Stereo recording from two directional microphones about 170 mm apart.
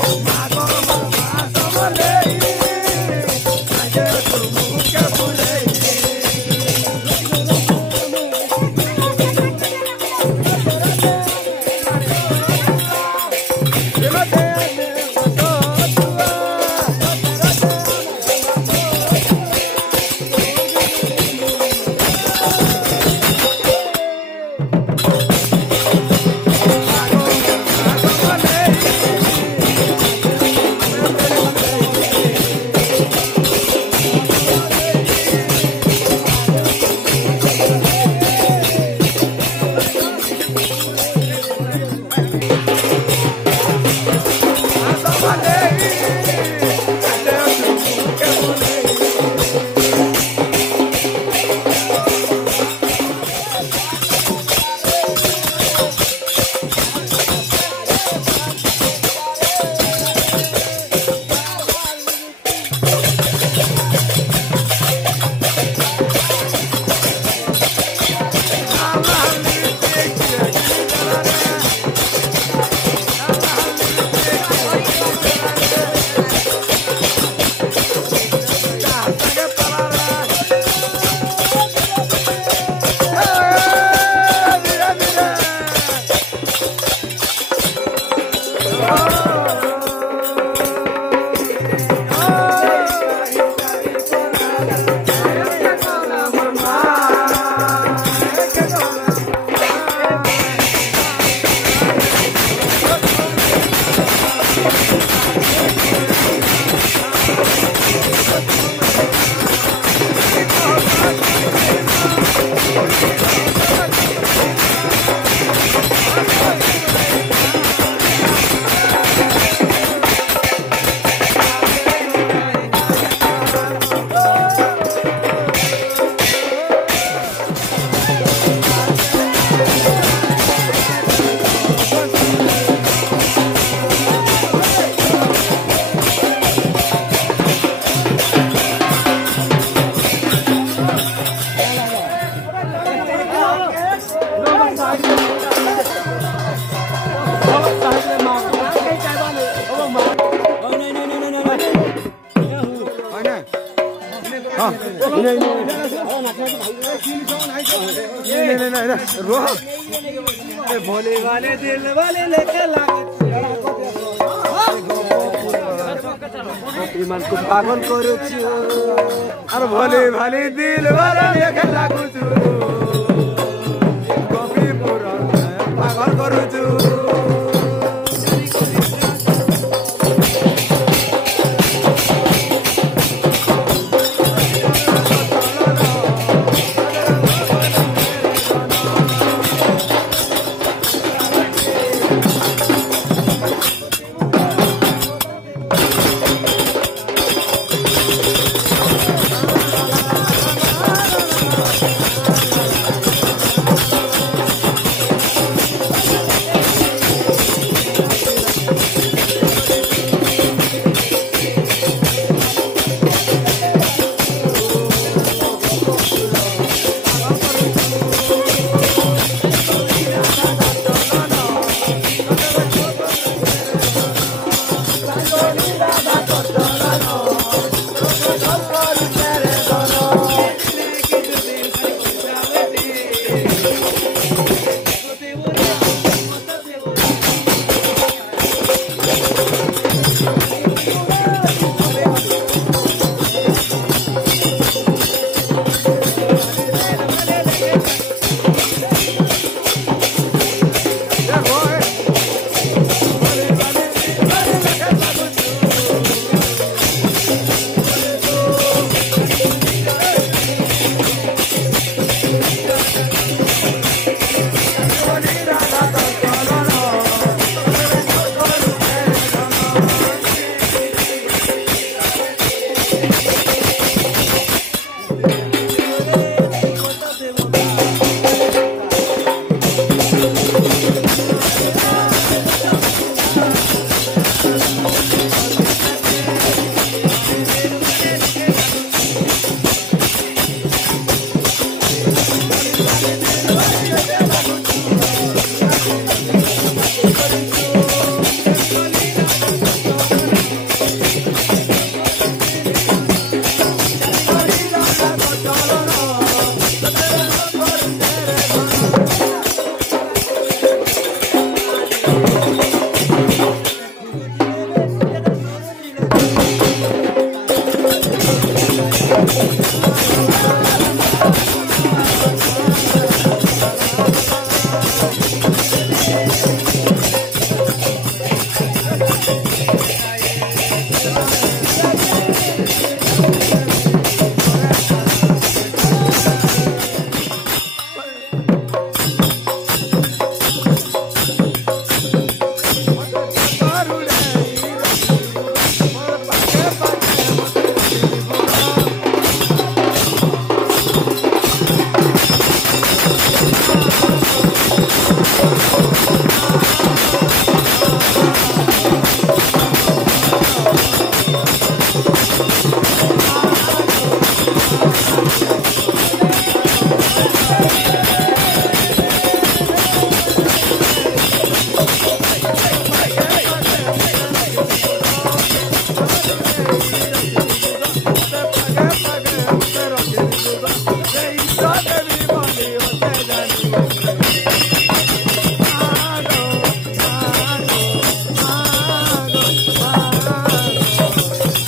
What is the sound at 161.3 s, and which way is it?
Speech, 55° right (ahead or behind).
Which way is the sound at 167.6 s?
20° right (ahead or behind).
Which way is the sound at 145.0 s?
25° right (ahead or behind).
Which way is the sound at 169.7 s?
Centre (ahead or behind).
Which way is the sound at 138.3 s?
Centre (ahead or behind).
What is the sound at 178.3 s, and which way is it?
Music, 30° right (ahead or behind).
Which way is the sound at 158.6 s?
10° right (ahead or behind).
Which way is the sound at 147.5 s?
20° right (ahead or behind).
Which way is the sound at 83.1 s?
5° right (ahead or behind).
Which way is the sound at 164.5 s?
15° right (ahead or behind).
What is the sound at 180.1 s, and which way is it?
Music, 30° right (ahead or behind).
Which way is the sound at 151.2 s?
30° left (ahead or behind).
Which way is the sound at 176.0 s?
Centre (ahead or behind).